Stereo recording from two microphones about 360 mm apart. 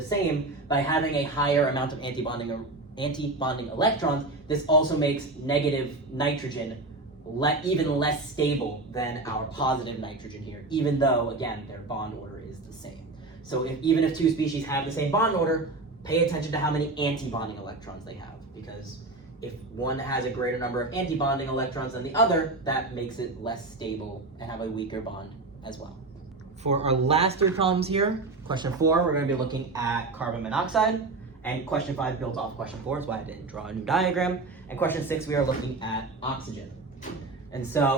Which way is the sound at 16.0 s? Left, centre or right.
Centre.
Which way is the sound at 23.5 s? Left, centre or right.
Centre.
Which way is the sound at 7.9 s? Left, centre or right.
Centre.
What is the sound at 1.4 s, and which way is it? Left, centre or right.
Speech, centre.